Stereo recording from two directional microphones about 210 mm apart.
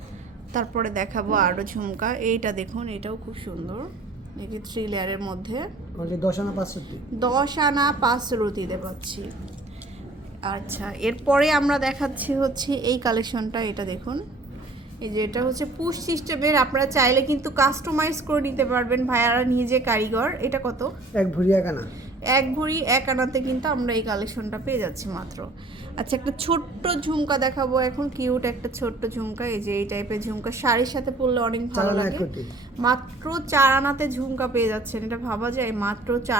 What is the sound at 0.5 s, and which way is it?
A woman's voice, 40° right (ahead or behind).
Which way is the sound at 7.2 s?
20° right (ahead or behind).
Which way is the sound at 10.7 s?
5° right (ahead or behind).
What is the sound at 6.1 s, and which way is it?
Speech, 15° left (ahead or behind).